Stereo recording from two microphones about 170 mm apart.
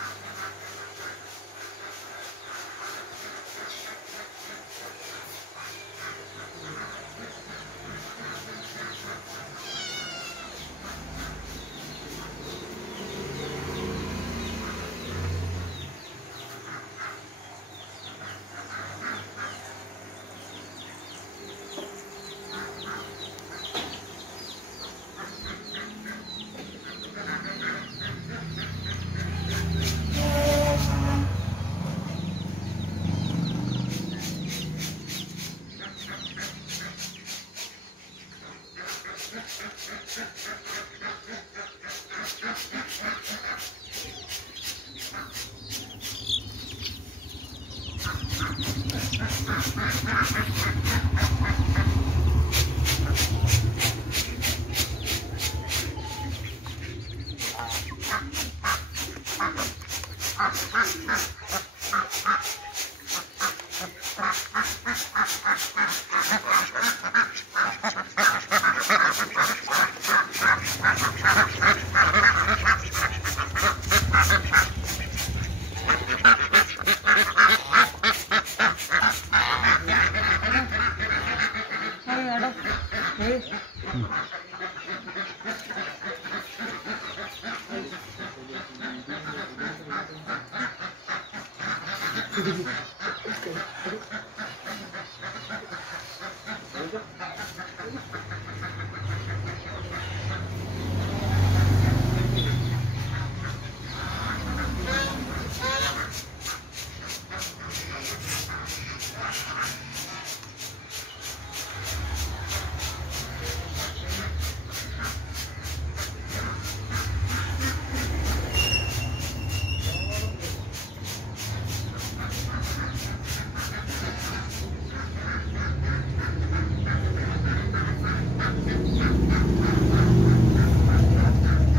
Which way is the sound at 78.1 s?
Centre (ahead or behind).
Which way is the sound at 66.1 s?
40° left (ahead or behind).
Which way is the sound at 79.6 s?
55° left (ahead or behind).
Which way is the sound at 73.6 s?
20° right (ahead or behind).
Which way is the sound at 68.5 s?
Centre (ahead or behind).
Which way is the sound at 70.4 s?
5° left (ahead or behind).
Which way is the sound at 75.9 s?
50° right (ahead or behind).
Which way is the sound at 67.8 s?
15° left (ahead or behind).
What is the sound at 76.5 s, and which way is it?
Duck, 30° right (ahead or behind).